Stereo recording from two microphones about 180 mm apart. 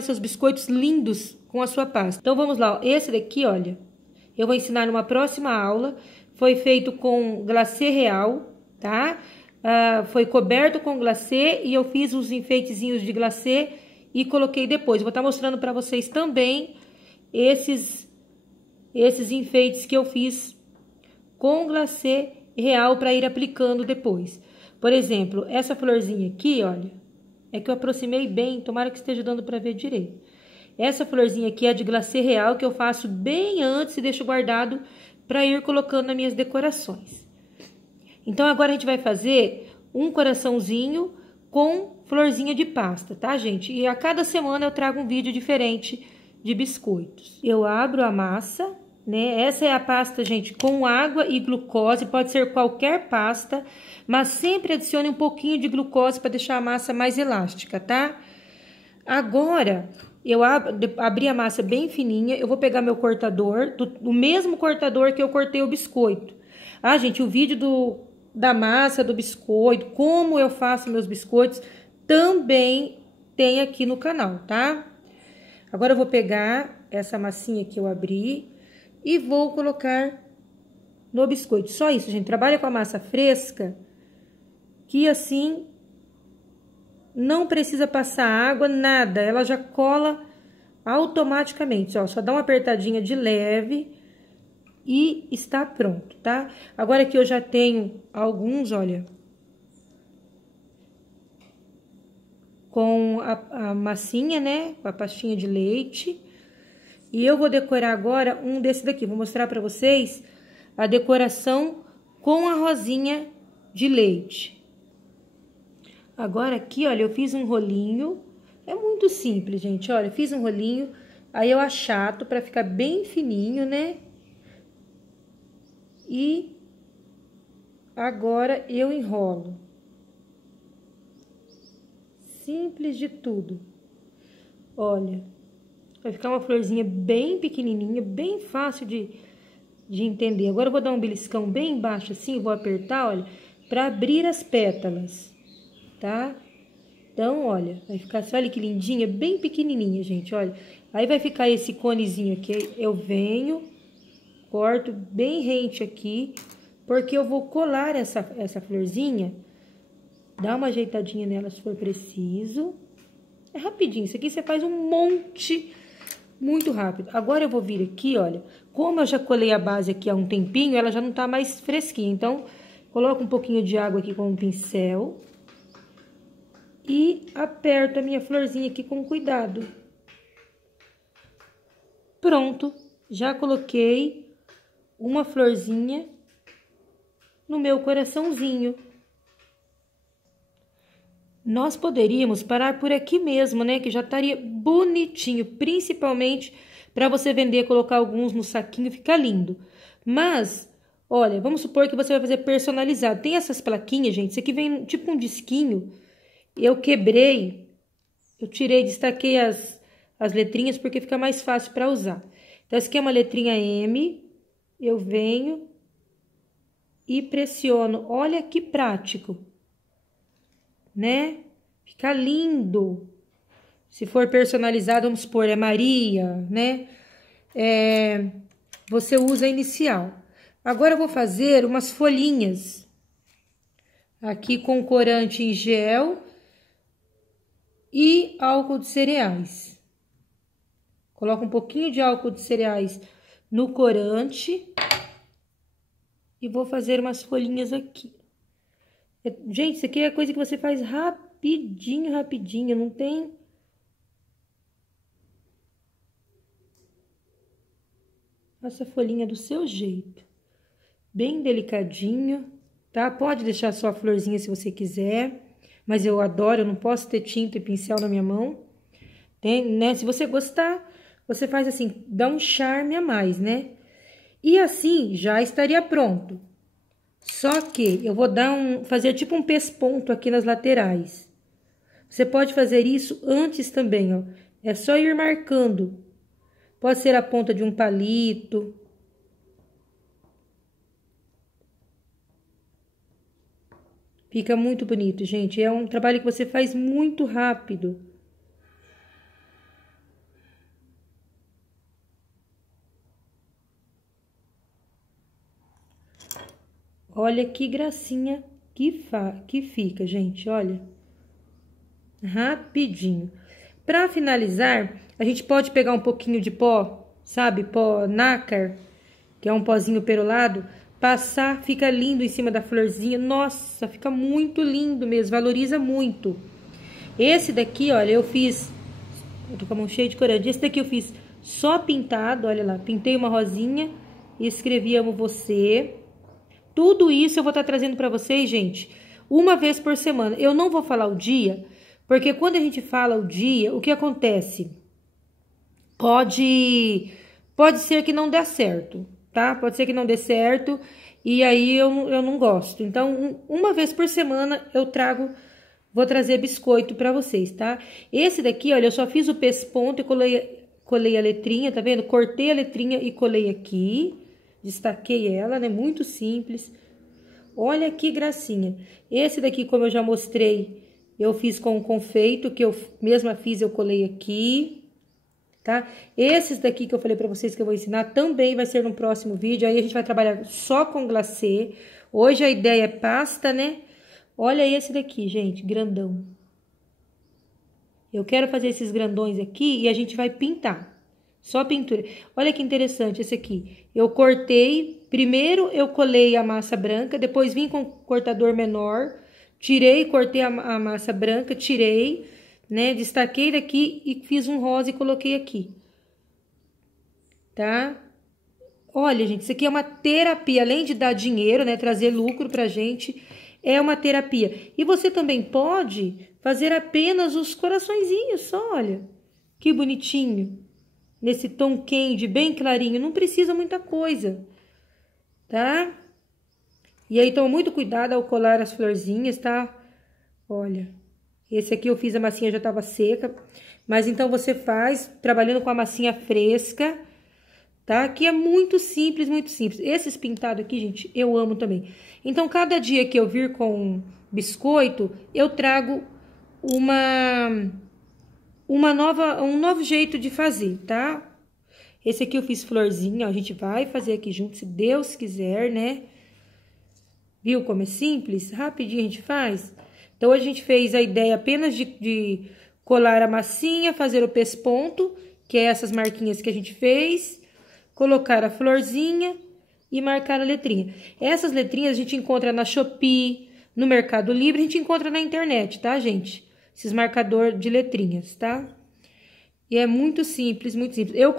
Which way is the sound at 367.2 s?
10° right (ahead or behind).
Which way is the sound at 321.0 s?
5° right (ahead or behind).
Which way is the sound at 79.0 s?
Centre (ahead or behind).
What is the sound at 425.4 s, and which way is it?
A woman's voice, 5° right (ahead or behind).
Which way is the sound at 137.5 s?
5° right (ahead or behind).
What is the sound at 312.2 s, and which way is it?
Speech, 10° right (ahead or behind).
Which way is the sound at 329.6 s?
10° right (ahead or behind).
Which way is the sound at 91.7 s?
10° right (ahead or behind).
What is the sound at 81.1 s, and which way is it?
Speech, 10° right (ahead or behind).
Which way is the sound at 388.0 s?
5° right (ahead or behind).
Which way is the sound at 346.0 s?
10° right (ahead or behind).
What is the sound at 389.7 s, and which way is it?
A woman's voice, 5° right (ahead or behind).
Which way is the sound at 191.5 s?
Centre (ahead or behind).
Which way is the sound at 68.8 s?
15° right (ahead or behind).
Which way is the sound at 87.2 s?
10° right (ahead or behind).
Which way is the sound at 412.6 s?
Centre (ahead or behind).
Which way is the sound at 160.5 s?
5° right (ahead or behind).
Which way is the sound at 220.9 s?
10° right (ahead or behind).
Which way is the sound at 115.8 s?
Centre (ahead or behind).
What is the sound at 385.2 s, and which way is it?
A woman's voice, 5° right (ahead or behind).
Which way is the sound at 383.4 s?
10° right (ahead or behind).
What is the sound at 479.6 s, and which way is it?
A woman's voice, centre (ahead or behind).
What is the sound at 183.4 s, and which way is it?
A woman's voice, 5° right (ahead or behind).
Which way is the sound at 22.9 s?
5° right (ahead or behind).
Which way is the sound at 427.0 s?
5° right (ahead or behind).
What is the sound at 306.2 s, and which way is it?
Cutlery, 20° left (ahead or behind).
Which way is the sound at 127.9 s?
5° right (ahead or behind).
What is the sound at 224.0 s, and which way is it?
A woman's voice, 5° right (ahead or behind).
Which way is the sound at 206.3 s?
5° right (ahead or behind).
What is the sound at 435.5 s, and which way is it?
A woman's voice, 5° right (ahead or behind).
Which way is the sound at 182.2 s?
5° right (ahead or behind).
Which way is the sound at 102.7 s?
10° right (ahead or behind).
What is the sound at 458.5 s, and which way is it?
A woman's voice, 5° right (ahead or behind).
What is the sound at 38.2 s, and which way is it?
A woman's voice, 5° right (ahead or behind).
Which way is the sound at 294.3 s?
5° right (ahead or behind).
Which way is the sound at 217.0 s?
5° right (ahead or behind).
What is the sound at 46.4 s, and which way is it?
A woman's voice, 5° right (ahead or behind).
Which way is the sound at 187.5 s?
5° right (ahead or behind).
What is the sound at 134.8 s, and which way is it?
A woman's voice, 5° right (ahead or behind).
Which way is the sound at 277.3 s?
Centre (ahead or behind).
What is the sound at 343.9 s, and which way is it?
Speech, 10° right (ahead or behind).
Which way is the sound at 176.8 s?
10° right (ahead or behind).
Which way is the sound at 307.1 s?
5° right (ahead or behind).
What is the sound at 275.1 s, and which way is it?
Speech, 10° right (ahead or behind).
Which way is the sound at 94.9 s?
5° right (ahead or behind).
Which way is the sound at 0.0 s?
Centre (ahead or behind).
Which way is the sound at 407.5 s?
5° right (ahead or behind).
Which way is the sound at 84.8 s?
10° right (ahead or behind).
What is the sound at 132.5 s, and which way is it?
A woman's voice, centre (ahead or behind).